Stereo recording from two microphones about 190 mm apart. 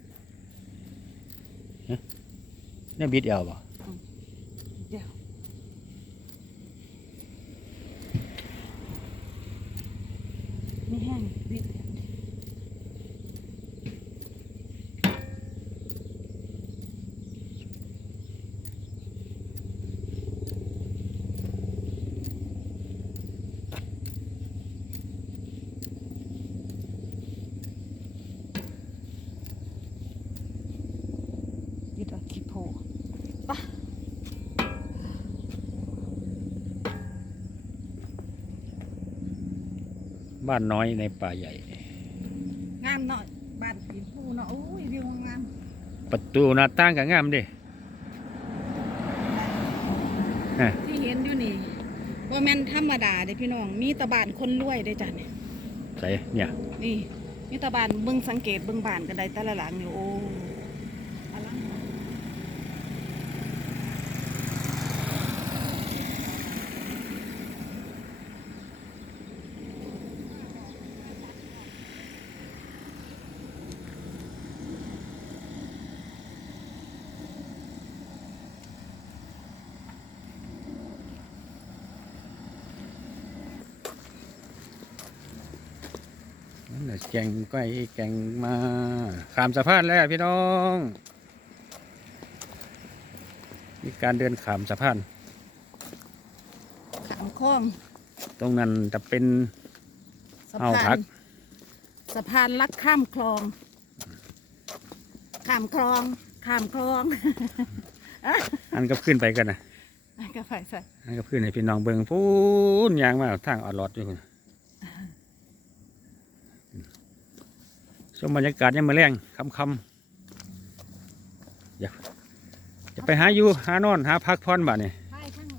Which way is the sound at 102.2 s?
35° left (ahead or behind).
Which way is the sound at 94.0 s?
15° right (ahead or behind).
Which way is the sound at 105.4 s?
35° left (ahead or behind).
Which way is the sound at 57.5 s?
35° right (ahead or behind).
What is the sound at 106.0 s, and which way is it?
Speech, 25° left (ahead or behind).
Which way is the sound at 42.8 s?
75° right (ahead or behind).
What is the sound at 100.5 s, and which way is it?
Speech, 70° left (ahead or behind).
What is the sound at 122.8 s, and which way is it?
Speech, 15° right (ahead or behind).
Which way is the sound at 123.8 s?
10° right (ahead or behind).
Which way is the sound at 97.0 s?
70° left (ahead or behind).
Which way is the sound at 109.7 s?
15° left (ahead or behind).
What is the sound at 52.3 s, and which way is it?
A woman's voice, 65° right (ahead or behind).